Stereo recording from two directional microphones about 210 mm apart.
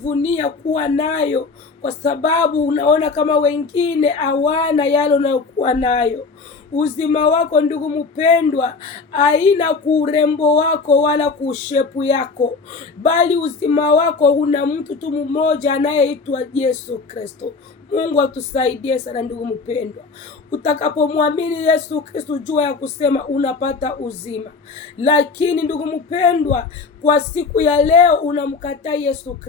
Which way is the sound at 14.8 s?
35° left (ahead or behind).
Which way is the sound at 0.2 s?
30° left (ahead or behind).